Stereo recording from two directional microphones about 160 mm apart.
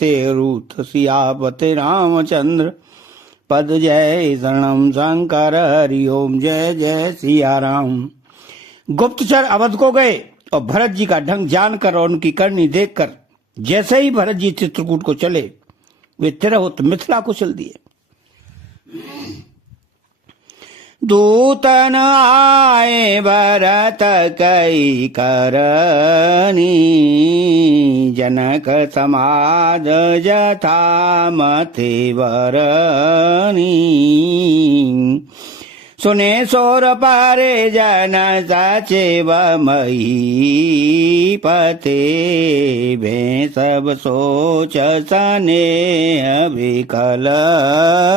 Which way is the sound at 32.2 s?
35° right (ahead or behind).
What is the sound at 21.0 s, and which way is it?
Mantra, 30° right (ahead or behind).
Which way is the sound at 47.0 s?
35° right (ahead or behind).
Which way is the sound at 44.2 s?
45° right (ahead or behind).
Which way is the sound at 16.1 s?
35° right (ahead or behind).